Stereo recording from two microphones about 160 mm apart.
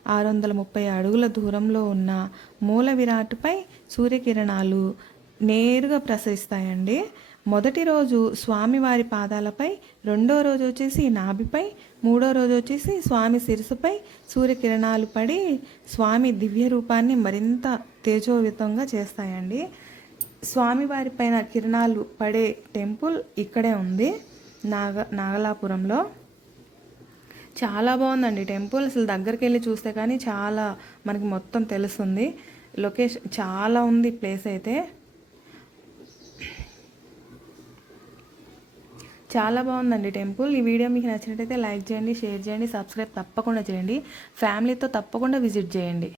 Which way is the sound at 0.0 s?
35° right (ahead or behind).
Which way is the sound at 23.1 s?
20° right (ahead or behind).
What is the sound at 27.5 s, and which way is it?
A woman's voice, 10° right (ahead or behind).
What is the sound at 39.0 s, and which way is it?
A woman's voice, 15° right (ahead or behind).